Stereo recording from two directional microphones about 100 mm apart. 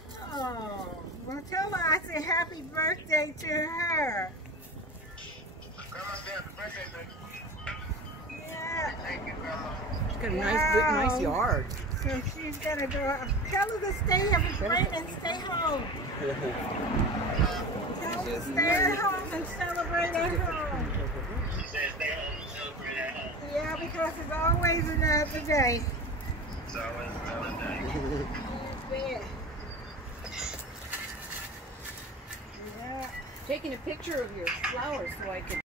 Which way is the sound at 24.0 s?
25° left (ahead or behind).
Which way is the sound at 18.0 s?
35° left (ahead or behind).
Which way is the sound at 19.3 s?
10° left (ahead or behind).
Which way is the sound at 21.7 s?
15° right (ahead or behind).